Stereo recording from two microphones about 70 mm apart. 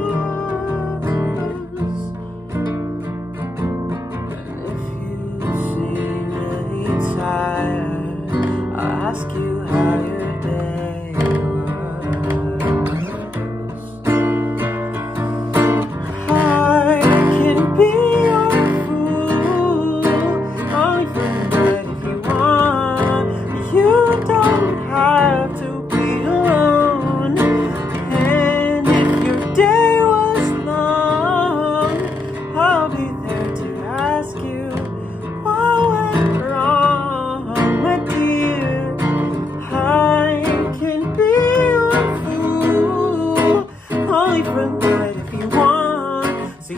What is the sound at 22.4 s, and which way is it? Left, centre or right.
Music, centre.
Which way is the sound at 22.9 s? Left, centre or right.
Right.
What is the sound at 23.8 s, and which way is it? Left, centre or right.
Music, right.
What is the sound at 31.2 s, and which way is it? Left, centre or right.
Music, centre.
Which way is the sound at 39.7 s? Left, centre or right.
Centre.